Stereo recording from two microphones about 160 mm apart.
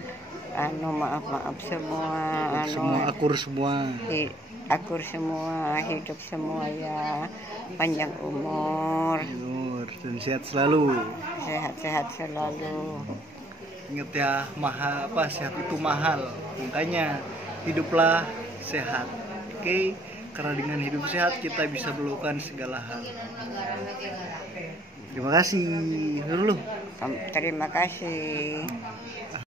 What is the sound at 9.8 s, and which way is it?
Speech, 35° right (ahead or behind).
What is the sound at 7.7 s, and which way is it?
Speech, 15° left (ahead or behind).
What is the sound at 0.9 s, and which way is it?
Speech, 10° left (ahead or behind).